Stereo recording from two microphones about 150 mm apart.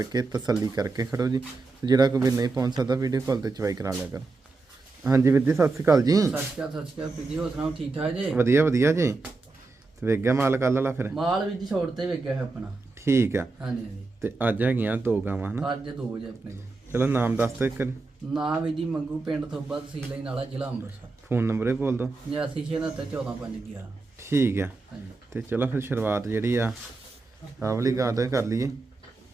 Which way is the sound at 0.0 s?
25° right (ahead or behind).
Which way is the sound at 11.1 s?
5° right (ahead or behind).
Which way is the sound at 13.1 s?
15° right (ahead or behind).